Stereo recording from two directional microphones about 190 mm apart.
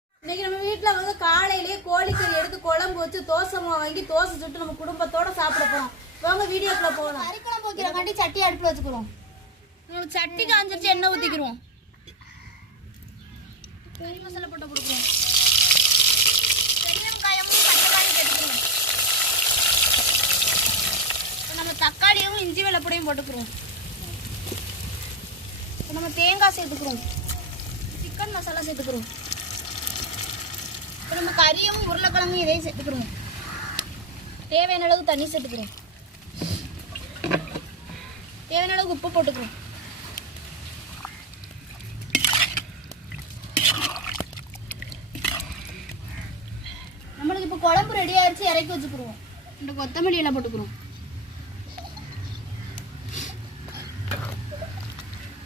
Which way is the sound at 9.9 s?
70° left (ahead or behind).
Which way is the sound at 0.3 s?
20° left (ahead or behind).